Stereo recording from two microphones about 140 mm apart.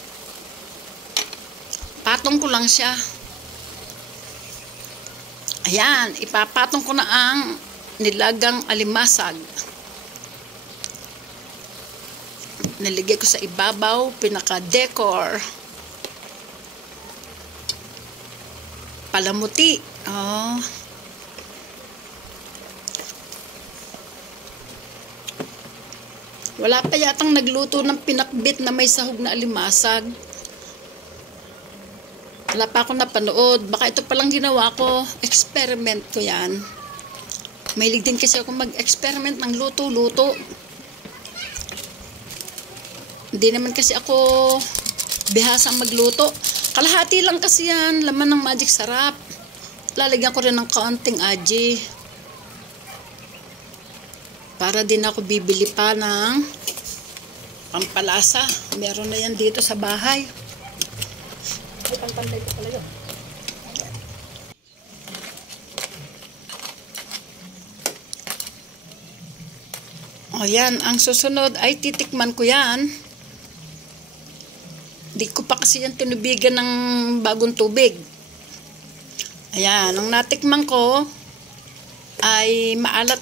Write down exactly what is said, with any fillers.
Patong ko lang siya. Ayan, ipapatong ko na ang nilagang alimasag. Naligay ko sa ibabaw, pinaka-decor. Palamuti. Oh. Wala pa yatang nagluto ng pinakbit na may sahog na alimasag. Wala pa ako napanood. Baka ito palang ginawa ko. Experiment ko yan. Mahilig din kasi ako mag-experiment ng luto-luto. Hindi naman kasi ako bihasang magluto. Kalahati lang kasi yan. Laman ng Magic Sarap. Lalagyan ko rin ng kaunting aji. Para din ako bibili pa ng pampalasa. Meron na yan dito sa bahay. Pantay ko pala yun. O yan, ang susunod ay titikman ko yan. Di ko pa kasi yan tinubigan ng bagong tubig. Ayan, ang natikman ko ay maalat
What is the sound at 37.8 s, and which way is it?
A woman's voice, 25° right (ahead or behind).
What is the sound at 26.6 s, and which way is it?
A woman's voice, 25° right (ahead or behind).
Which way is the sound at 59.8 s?
5° right (ahead or behind).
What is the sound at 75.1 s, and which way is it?
Speech, 5° right (ahead or behind).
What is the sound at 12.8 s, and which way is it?
Speech, 5° right (ahead or behind).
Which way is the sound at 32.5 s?
25° right (ahead or behind).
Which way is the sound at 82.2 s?
5° right (ahead or behind).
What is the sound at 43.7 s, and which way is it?
Speech, 30° right (ahead or behind).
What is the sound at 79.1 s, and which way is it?
Speech, 5° right (ahead or behind).